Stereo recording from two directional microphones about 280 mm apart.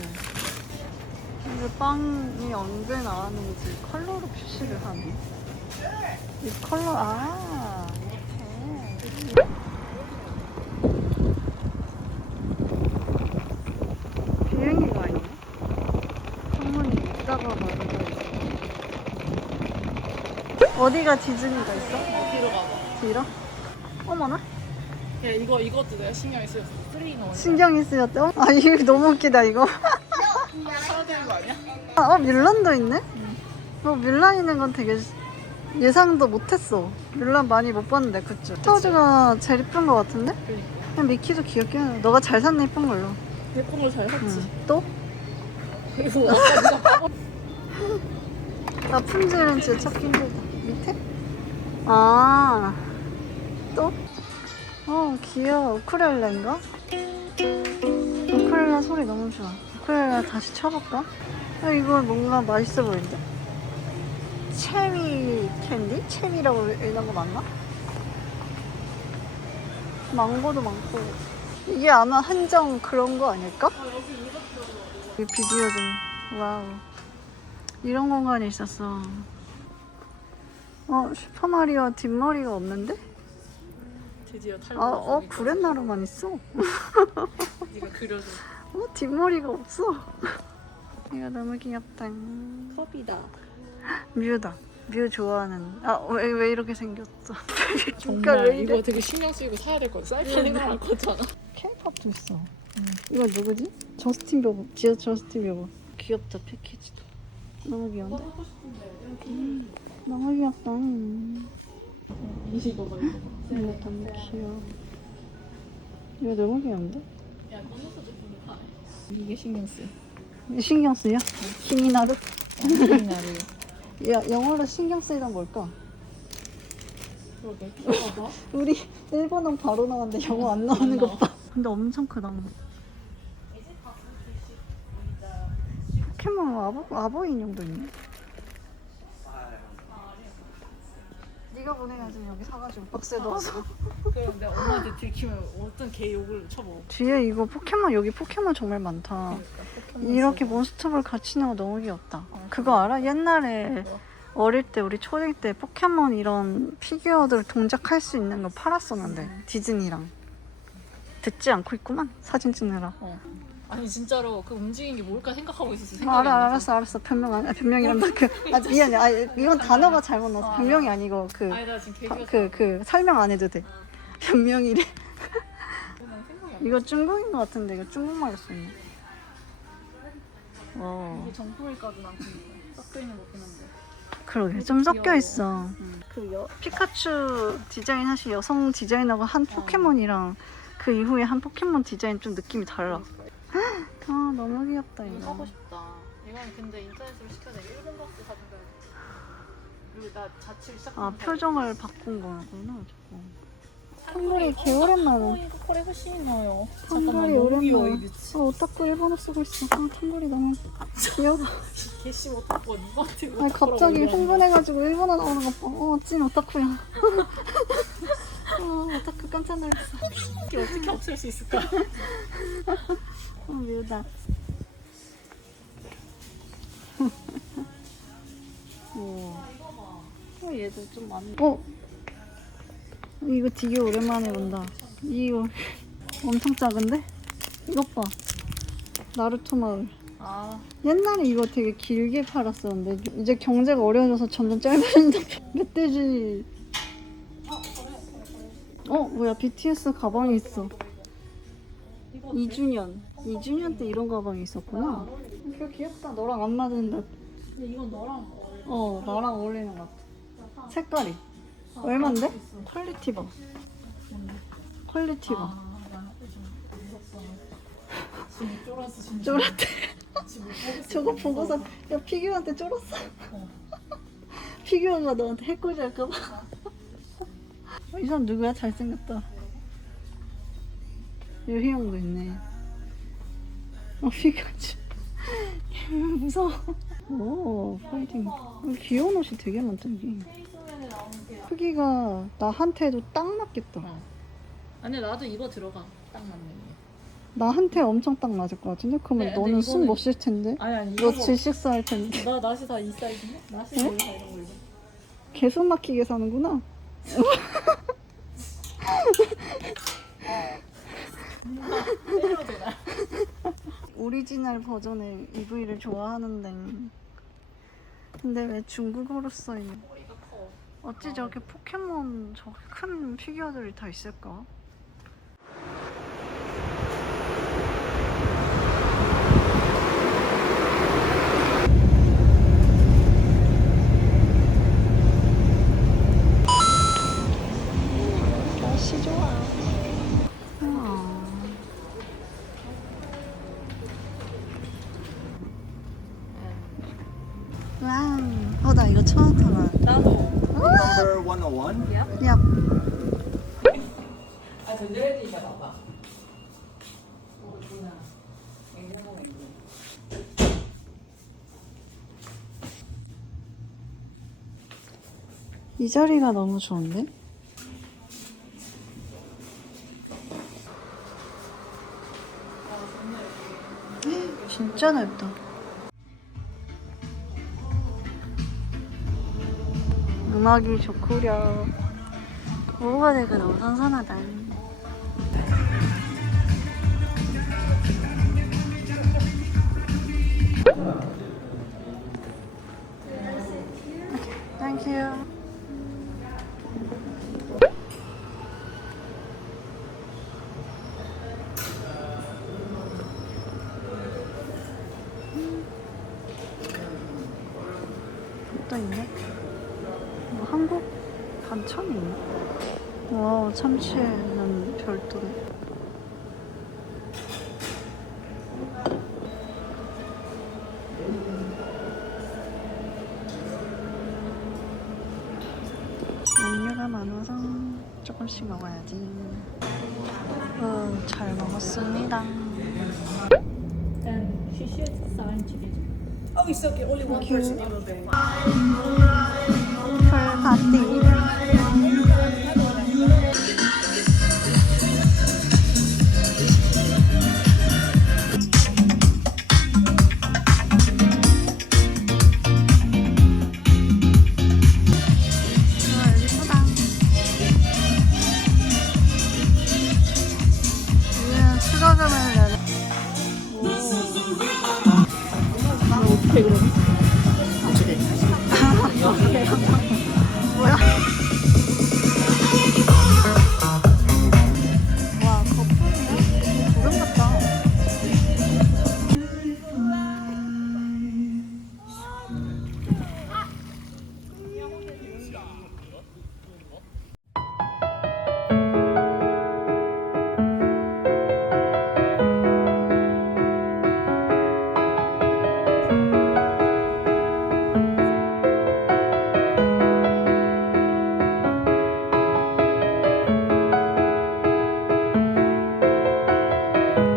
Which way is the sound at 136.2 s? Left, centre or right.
Centre.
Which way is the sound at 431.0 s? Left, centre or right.
Centre.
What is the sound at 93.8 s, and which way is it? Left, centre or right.
Speech, centre.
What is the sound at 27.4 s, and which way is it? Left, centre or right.
Speech, centre.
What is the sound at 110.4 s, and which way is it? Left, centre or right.
Speech, right.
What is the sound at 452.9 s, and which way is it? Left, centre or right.
Music, centre.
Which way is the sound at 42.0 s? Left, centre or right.
Centre.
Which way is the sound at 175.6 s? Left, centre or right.
Centre.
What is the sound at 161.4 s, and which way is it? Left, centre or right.
Speech, centre.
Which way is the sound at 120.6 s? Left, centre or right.
Centre.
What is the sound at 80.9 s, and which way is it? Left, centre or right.
A woman's voice, centre.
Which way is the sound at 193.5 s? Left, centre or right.
Centre.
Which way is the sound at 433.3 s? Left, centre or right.
Centre.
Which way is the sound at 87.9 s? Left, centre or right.
Centre.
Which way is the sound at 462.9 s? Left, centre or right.
Left.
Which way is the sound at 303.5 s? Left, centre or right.
Centre.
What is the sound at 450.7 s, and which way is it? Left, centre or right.
Music, right.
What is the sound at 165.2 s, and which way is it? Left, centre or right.
A woman's voice, centre.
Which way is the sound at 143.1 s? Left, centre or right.
Centre.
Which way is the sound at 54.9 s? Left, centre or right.
Centre.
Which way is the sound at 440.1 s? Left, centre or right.
Centre.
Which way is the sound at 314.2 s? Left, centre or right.
Centre.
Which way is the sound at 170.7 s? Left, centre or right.
Centre.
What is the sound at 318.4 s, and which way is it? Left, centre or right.
A woman's voice, centre.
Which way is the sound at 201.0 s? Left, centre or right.
Centre.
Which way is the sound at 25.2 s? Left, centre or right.
Right.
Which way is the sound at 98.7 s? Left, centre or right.
Right.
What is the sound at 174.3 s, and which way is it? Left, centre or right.
Speech, left.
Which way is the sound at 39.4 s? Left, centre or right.
Centre.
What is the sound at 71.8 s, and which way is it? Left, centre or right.
A woman's voice, centre.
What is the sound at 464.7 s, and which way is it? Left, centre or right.
Music, centre.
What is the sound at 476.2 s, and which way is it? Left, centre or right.
Music, right.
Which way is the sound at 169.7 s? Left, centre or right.
Left.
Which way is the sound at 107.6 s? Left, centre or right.
Centre.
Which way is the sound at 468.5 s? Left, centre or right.
Centre.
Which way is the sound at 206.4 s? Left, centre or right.
Left.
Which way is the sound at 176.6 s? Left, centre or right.
Centre.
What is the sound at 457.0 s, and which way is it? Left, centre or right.
Music, right.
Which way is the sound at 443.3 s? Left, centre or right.
Right.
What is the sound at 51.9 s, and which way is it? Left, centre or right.
Speech, centre.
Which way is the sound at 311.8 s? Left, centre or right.
Centre.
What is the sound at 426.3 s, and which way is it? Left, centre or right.
Music, centre.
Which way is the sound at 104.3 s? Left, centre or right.
Right.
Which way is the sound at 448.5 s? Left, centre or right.
Right.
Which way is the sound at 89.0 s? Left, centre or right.
Centre.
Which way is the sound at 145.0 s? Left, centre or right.
Left.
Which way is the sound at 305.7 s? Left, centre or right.
Left.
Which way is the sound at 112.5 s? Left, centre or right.
Centre.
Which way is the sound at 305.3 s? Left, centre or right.
Centre.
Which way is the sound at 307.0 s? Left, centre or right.
Centre.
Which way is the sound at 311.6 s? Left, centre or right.
Centre.